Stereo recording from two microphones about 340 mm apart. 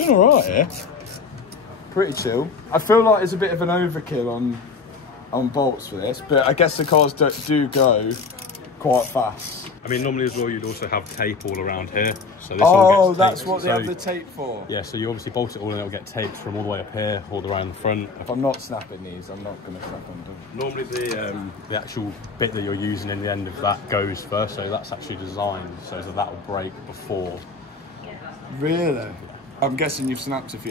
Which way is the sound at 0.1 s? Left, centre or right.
Left.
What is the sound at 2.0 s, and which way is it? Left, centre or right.
A man's voice, centre.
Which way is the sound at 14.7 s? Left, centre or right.
Centre.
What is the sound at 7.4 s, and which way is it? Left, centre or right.
Speech, left.